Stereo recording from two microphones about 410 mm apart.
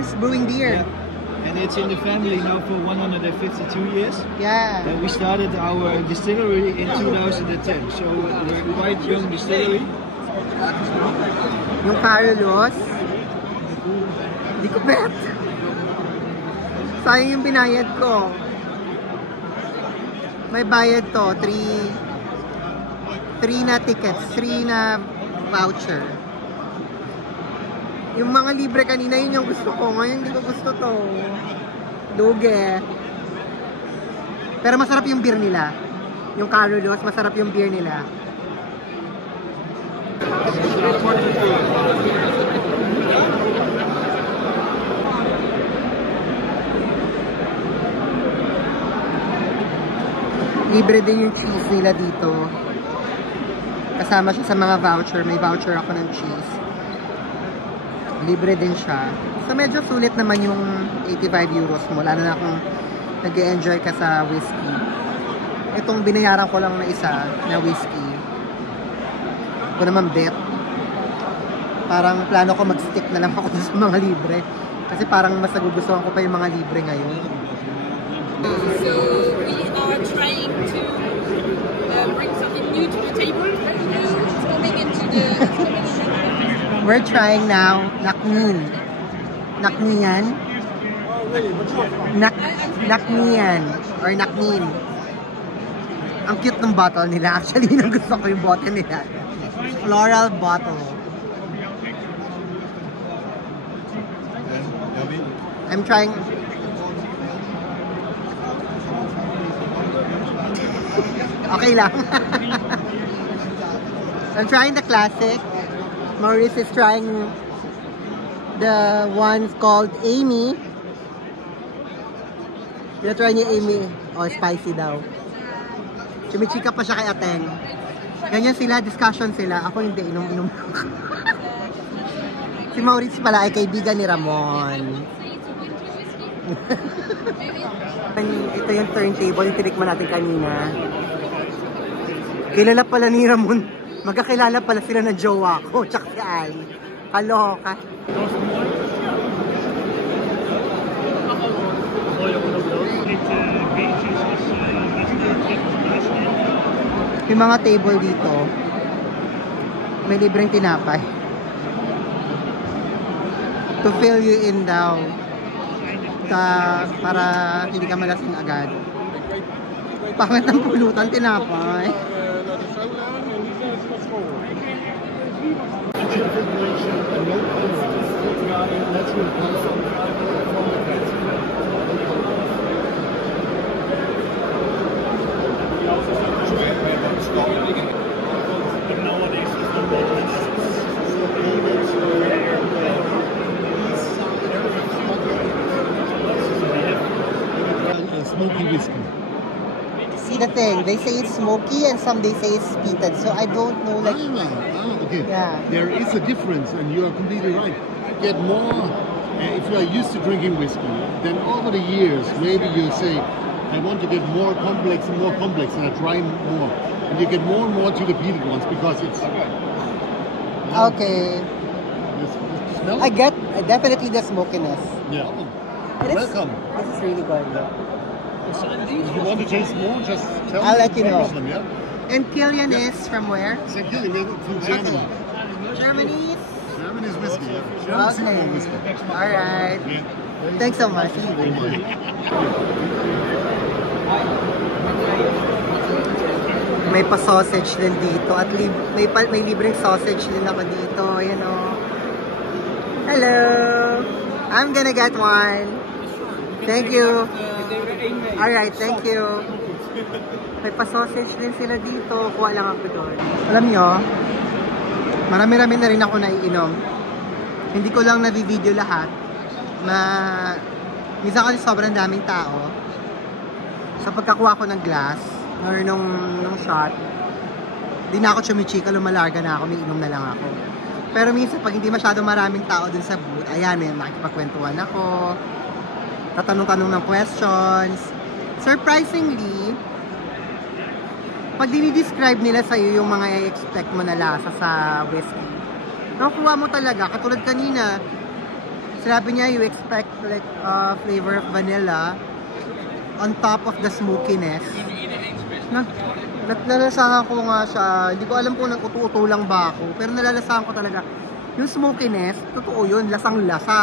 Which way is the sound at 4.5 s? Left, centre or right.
Centre.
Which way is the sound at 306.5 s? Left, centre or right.
Centre.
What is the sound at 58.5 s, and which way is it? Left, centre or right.
Speech, centre.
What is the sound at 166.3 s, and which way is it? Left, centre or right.
Speech, centre.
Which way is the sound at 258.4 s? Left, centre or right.
Centre.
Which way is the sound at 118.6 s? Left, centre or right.
Centre.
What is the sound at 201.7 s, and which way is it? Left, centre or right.
Speech, centre.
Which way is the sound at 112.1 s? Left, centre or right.
Centre.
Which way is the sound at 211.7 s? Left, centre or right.
Centre.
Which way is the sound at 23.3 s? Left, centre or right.
Centre.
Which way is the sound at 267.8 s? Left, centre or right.
Centre.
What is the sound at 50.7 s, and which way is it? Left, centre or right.
Speech, centre.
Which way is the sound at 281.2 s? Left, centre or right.
Centre.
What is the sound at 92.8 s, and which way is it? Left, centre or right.
Speech, centre.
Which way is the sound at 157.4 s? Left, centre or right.
Centre.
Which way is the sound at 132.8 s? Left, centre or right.
Centre.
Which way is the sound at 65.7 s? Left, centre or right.
Centre.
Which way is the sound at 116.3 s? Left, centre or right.
Centre.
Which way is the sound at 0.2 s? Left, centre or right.
Centre.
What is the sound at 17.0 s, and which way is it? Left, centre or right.
A woman's voice, centre.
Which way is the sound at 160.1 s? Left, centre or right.
Centre.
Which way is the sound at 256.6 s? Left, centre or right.
Centre.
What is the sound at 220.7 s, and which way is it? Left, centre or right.
Speech, centre.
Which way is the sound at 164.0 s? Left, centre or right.
Centre.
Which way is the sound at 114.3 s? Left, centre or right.
Centre.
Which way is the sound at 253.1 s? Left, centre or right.
Centre.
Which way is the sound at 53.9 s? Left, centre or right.
Centre.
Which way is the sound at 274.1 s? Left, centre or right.
Centre.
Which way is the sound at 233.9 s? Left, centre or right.
Centre.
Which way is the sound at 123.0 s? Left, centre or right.
Centre.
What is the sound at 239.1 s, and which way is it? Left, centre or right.
A woman's voice, centre.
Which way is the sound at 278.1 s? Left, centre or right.
Centre.